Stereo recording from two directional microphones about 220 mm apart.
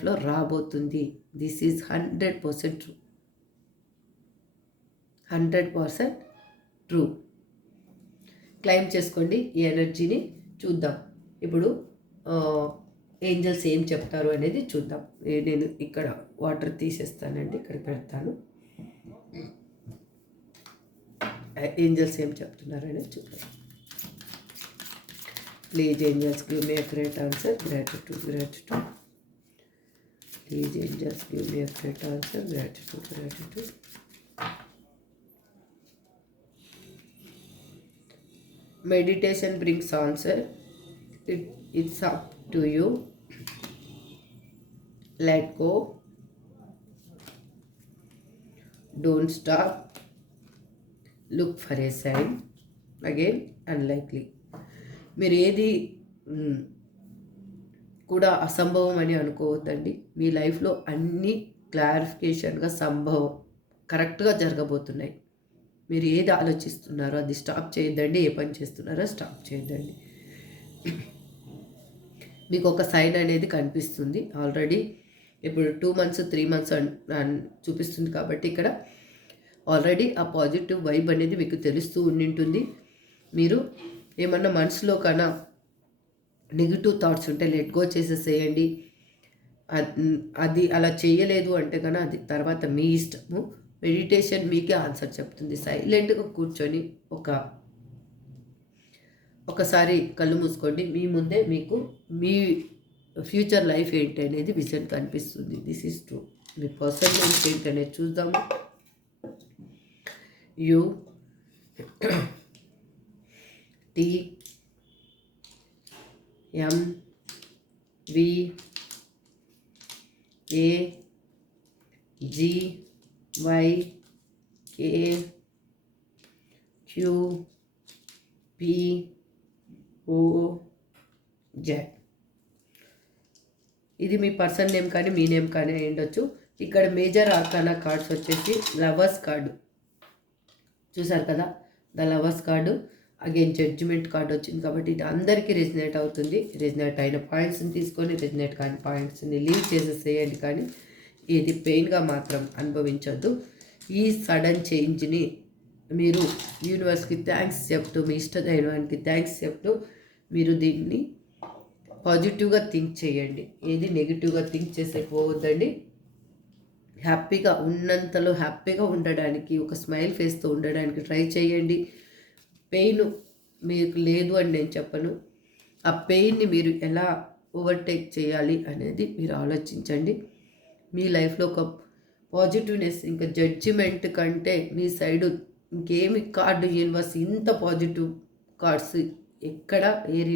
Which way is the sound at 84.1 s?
45° left (ahead or behind).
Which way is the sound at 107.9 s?
45° left (ahead or behind).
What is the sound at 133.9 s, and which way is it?
Speech, 45° left (ahead or behind).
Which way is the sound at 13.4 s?
45° left (ahead or behind).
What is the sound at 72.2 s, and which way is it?
Speech, 45° left (ahead or behind).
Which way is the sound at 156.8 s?
50° left (ahead or behind).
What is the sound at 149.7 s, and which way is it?
Speech, 50° left (ahead or behind).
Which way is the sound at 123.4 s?
45° left (ahead or behind).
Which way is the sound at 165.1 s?
45° left (ahead or behind).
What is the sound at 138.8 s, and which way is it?
Speech, 45° left (ahead or behind).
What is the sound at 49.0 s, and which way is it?
Speech, 50° left (ahead or behind).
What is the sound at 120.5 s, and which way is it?
Speech, 45° left (ahead or behind).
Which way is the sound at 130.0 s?
45° left (ahead or behind).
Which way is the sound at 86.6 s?
50° left (ahead or behind).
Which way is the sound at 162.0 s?
50° left (ahead or behind).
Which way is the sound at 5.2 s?
50° left (ahead or behind).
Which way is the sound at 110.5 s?
45° left (ahead or behind).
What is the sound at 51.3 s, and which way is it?
Speech, 50° left (ahead or behind).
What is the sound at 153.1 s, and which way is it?
Speech, 50° left (ahead or behind).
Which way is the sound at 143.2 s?
45° left (ahead or behind).